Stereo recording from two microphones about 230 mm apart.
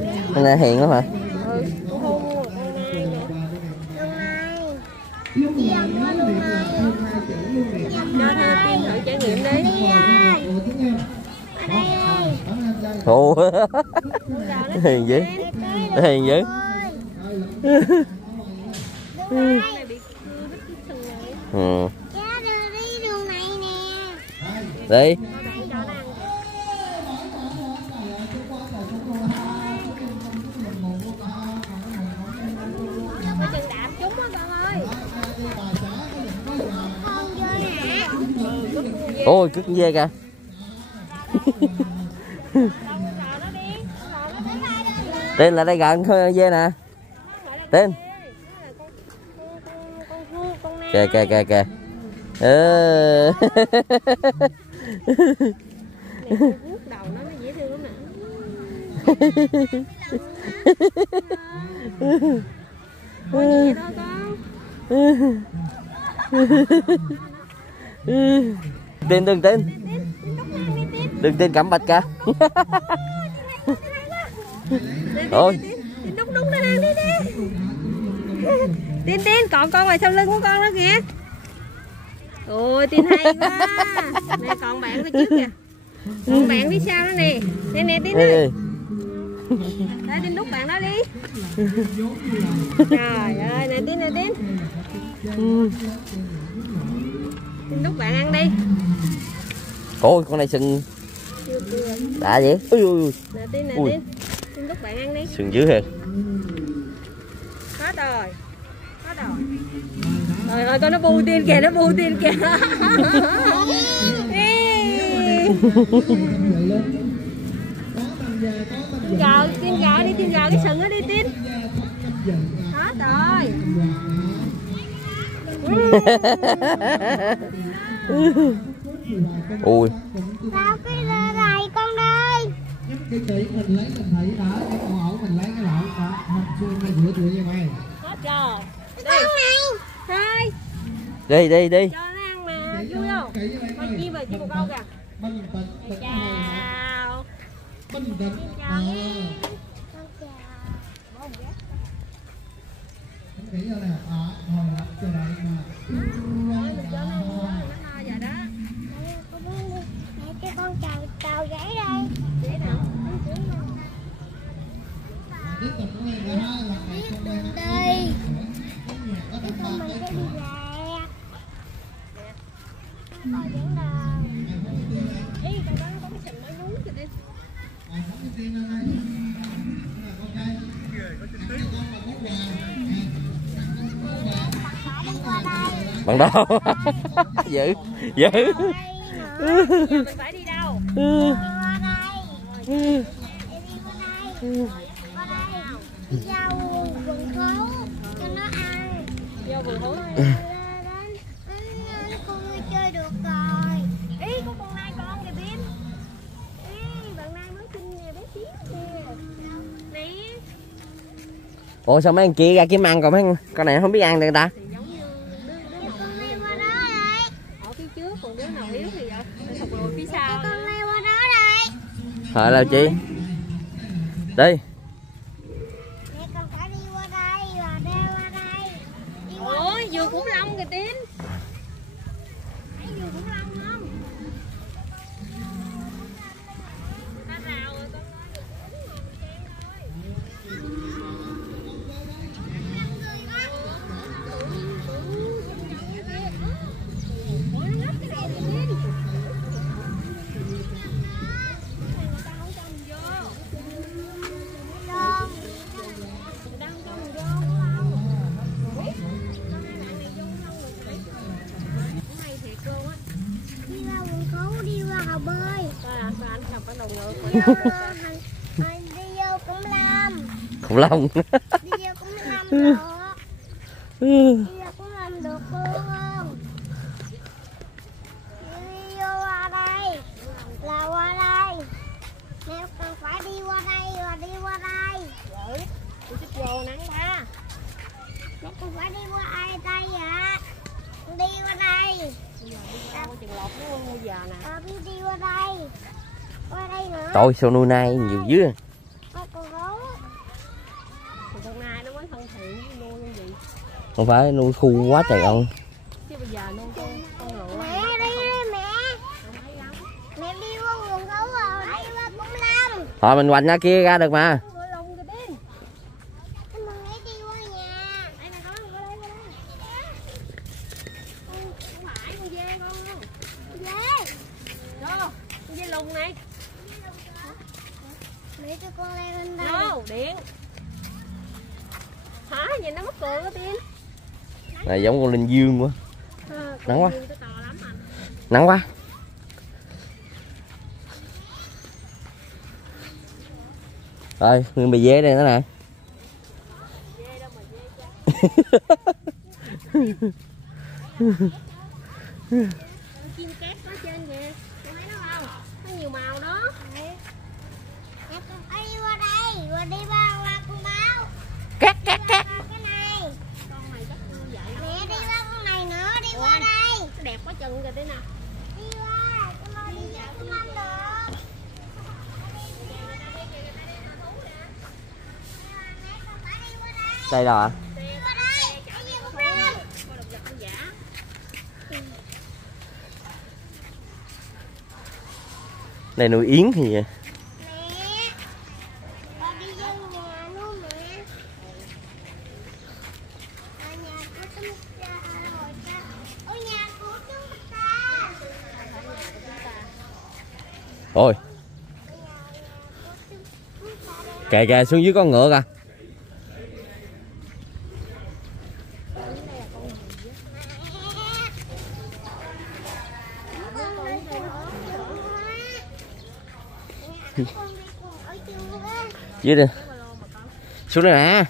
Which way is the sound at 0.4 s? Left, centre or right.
Centre.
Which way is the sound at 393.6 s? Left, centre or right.
Right.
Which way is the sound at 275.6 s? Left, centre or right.
Centre.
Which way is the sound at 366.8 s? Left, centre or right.
Right.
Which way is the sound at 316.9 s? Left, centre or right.
Left.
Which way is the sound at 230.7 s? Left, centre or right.
Left.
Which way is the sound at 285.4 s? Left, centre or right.
Right.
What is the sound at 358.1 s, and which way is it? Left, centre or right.
Children playing, right.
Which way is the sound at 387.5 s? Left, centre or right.
Right.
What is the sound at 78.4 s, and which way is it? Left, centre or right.
Speech, left.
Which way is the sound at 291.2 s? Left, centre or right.
Left.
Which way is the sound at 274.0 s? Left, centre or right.
Left.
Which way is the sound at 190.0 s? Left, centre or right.
Left.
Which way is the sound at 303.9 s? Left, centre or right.
Left.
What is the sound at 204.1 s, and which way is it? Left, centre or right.
Vehicle, centre.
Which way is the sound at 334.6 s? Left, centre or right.
Left.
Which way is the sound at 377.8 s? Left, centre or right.
Left.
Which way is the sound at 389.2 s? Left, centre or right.
Right.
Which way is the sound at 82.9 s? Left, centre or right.
Centre.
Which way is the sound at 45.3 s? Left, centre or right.
Centre.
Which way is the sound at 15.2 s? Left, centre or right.
Right.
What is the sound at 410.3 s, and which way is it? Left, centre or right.
Goat, left.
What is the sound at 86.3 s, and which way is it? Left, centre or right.
Speech, left.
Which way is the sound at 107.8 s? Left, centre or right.
Left.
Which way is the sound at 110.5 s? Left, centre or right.
Left.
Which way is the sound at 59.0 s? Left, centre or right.
Centre.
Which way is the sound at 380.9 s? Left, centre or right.
Right.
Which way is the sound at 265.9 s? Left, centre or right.
Right.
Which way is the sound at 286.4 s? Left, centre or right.
Right.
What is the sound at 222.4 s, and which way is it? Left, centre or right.
Speech, centre.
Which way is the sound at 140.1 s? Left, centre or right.
Right.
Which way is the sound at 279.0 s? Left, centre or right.
Centre.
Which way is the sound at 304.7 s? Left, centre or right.
Left.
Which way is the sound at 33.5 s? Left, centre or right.
Right.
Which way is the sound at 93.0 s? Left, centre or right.
Left.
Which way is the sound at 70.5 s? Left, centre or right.
Right.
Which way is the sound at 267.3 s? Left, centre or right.
Right.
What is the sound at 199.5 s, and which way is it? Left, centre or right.
Speech, left.